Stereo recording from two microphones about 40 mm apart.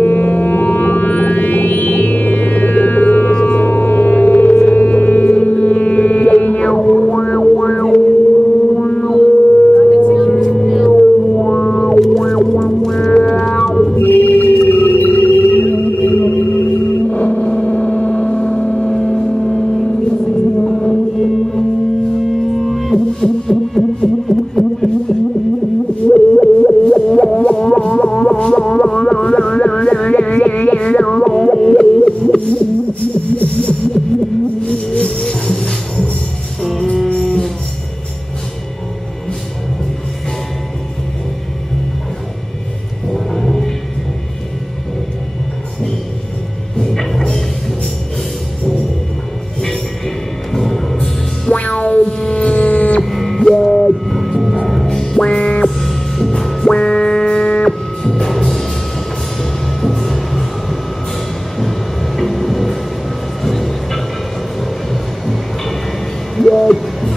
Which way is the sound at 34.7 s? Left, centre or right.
Centre.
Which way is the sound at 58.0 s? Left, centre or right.
Centre.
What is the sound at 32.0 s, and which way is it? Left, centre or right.
Music, left.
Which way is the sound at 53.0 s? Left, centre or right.
Centre.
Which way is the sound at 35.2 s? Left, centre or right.
Centre.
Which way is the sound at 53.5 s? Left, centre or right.
Centre.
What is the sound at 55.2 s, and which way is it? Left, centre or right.
Music, left.